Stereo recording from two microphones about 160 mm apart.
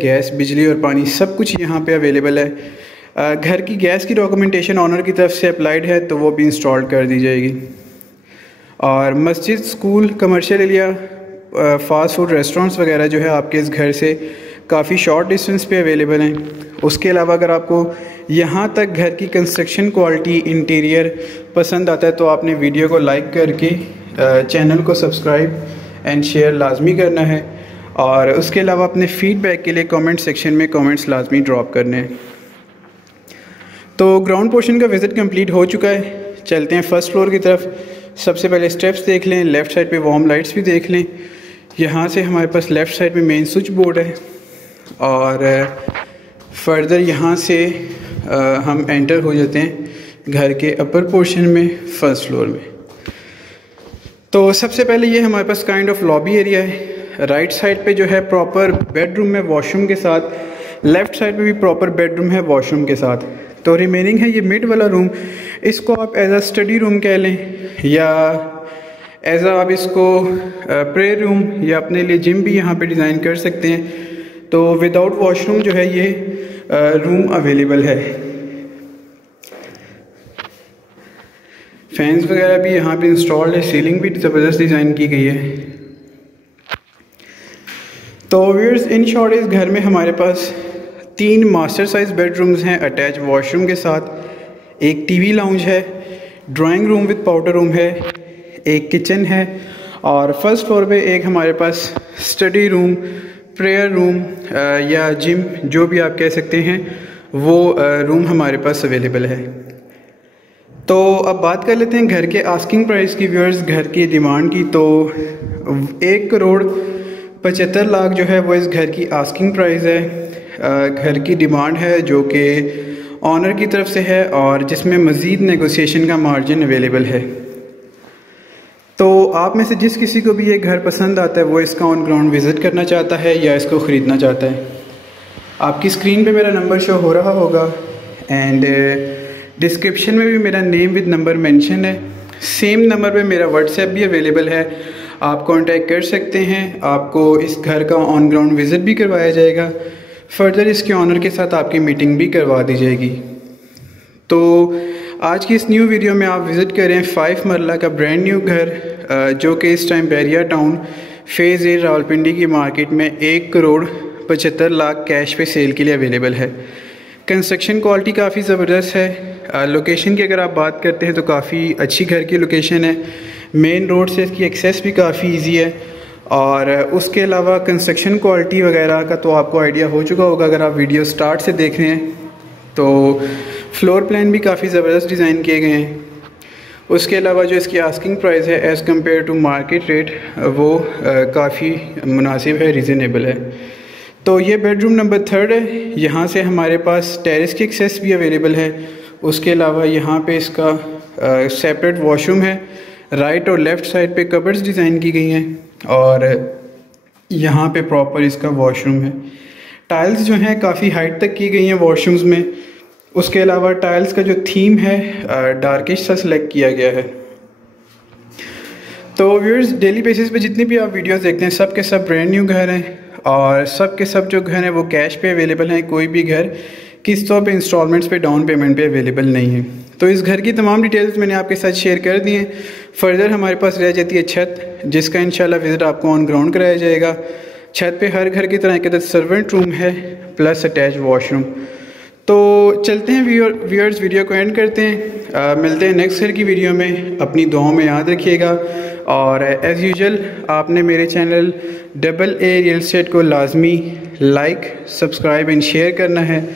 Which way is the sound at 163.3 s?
5° right (ahead or behind).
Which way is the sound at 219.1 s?
Centre (ahead or behind).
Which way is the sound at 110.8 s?
5° right (ahead or behind).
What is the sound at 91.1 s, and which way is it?
Mantra, centre (ahead or behind).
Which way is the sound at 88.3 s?
10° right (ahead or behind).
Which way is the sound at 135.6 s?
5° right (ahead or behind).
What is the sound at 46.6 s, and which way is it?
Speech, centre (ahead or behind).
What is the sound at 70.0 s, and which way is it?
Mantra, centre (ahead or behind).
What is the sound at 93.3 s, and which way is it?
Mantra, 5° right (ahead or behind).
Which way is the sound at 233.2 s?
Centre (ahead or behind).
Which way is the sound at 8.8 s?
Centre (ahead or behind).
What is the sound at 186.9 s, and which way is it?
A man's voice, centre (ahead or behind).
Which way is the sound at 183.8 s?
5° left (ahead or behind).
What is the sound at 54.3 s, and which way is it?
Speech, 5° right (ahead or behind).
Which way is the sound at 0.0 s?
Centre (ahead or behind).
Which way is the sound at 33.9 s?
5° right (ahead or behind).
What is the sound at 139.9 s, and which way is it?
A man's voice, 15° right (ahead or behind).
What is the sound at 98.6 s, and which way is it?
A man's voice, 15° right (ahead or behind).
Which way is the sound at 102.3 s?
10° right (ahead or behind).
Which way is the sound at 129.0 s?
20° right (ahead or behind).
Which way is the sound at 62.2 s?
15° right (ahead or behind).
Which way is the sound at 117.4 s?
10° right (ahead or behind).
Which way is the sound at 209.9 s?
Centre (ahead or behind).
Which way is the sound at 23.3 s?
Centre (ahead or behind).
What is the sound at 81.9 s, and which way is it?
Mantra, 5° right (ahead or behind).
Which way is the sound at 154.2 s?
5° right (ahead or behind).